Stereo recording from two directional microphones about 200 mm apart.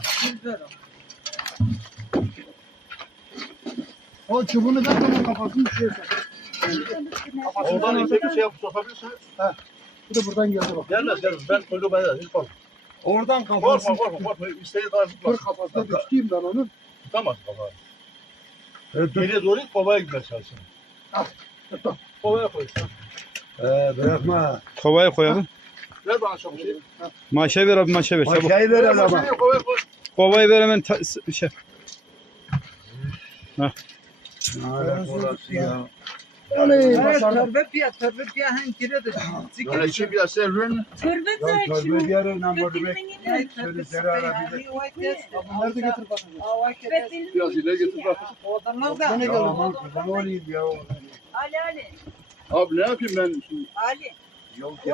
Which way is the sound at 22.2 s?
Centre (ahead or behind).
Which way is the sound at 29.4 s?
Centre (ahead or behind).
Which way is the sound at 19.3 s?
5° left (ahead or behind).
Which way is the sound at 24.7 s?
5° left (ahead or behind).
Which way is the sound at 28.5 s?
45° left (ahead or behind).